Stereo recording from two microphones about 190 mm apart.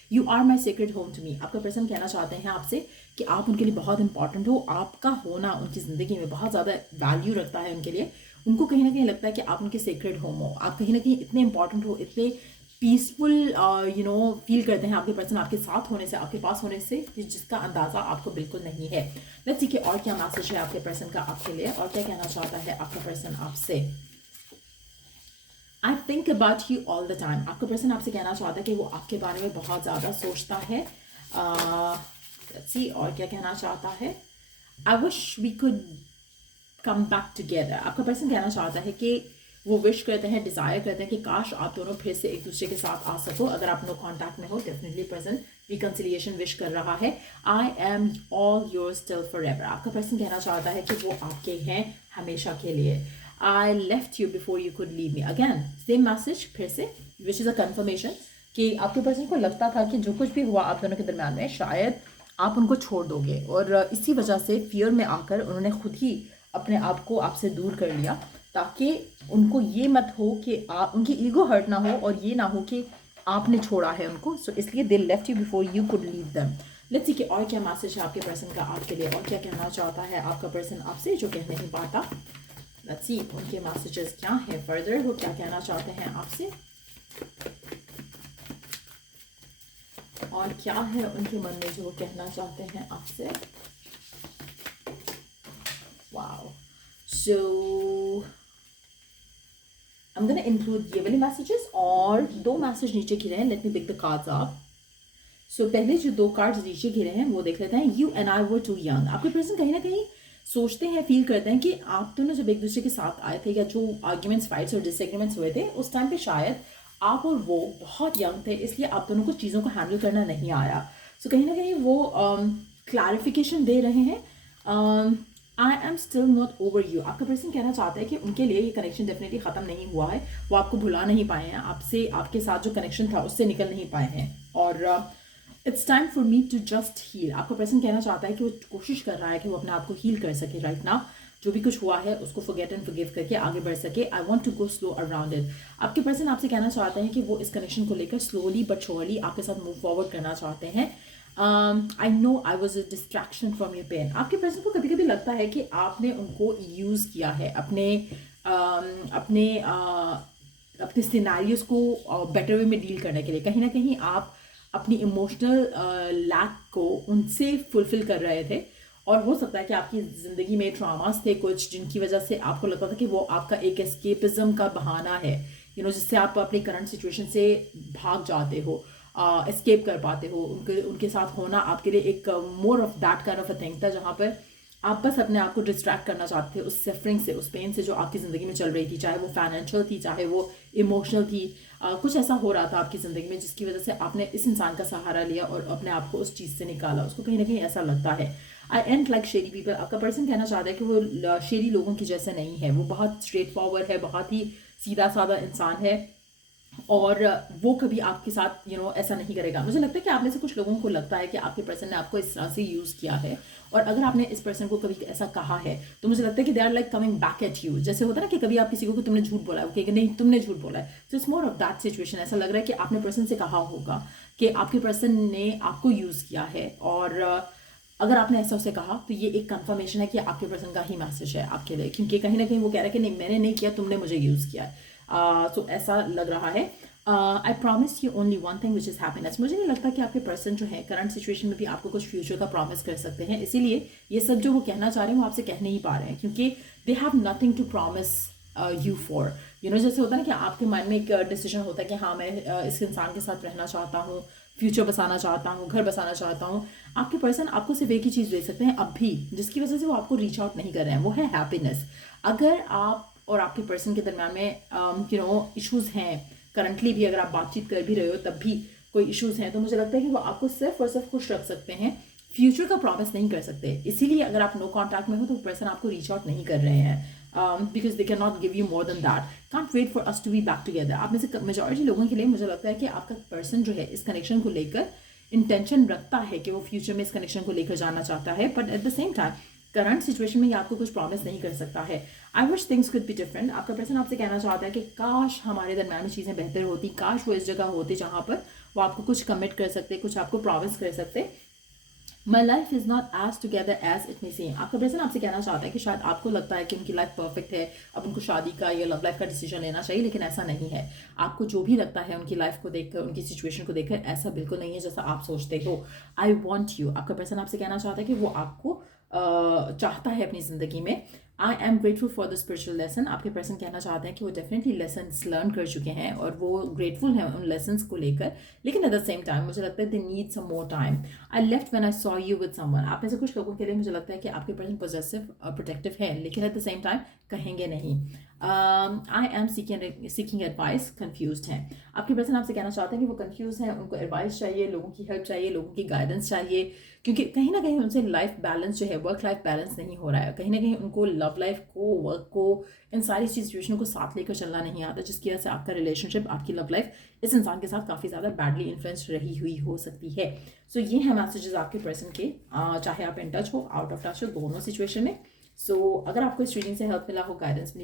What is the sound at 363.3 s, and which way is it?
A woman's voice, 40° right (ahead or behind).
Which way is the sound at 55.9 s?
40° right (ahead or behind).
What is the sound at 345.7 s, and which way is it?
A woman's voice, 35° right (ahead or behind).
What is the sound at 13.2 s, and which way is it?
Speech, 45° right (ahead or behind).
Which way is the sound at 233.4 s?
40° right (ahead or behind).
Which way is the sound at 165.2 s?
40° right (ahead or behind).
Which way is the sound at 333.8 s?
40° right (ahead or behind).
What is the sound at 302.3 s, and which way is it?
Speech, 40° right (ahead or behind).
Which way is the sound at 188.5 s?
40° right (ahead or behind).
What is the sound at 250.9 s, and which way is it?
Speech, 35° right (ahead or behind).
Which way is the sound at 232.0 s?
35° right (ahead or behind).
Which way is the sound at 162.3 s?
40° right (ahead or behind).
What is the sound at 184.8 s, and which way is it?
Speech, 40° right (ahead or behind).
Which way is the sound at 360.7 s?
35° right (ahead or behind).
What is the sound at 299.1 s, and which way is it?
Speech, 40° right (ahead or behind).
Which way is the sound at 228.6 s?
35° right (ahead or behind).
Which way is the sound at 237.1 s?
35° right (ahead or behind).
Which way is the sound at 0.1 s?
40° right (ahead or behind).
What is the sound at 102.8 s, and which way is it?
Speech, 35° right (ahead or behind).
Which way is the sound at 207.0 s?
40° right (ahead or behind).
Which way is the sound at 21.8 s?
45° right (ahead or behind).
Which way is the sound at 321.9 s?
40° right (ahead or behind).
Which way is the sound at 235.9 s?
40° right (ahead or behind).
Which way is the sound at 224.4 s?
40° right (ahead or behind).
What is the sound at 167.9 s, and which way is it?
Speech, 35° right (ahead or behind).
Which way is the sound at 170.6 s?
40° right (ahead or behind).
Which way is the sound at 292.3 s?
40° right (ahead or behind).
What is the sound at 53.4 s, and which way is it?
A woman's voice, 40° right (ahead or behind).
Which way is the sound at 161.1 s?
40° right (ahead or behind).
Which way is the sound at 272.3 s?
45° right (ahead or behind).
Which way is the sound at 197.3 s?
40° right (ahead or behind).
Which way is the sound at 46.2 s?
40° right (ahead or behind).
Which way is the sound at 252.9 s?
35° right (ahead or behind).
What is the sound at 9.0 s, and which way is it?
Speech, 40° right (ahead or behind).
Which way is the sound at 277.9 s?
40° right (ahead or behind).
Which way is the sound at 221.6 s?
40° right (ahead or behind).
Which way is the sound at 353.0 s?
35° right (ahead or behind).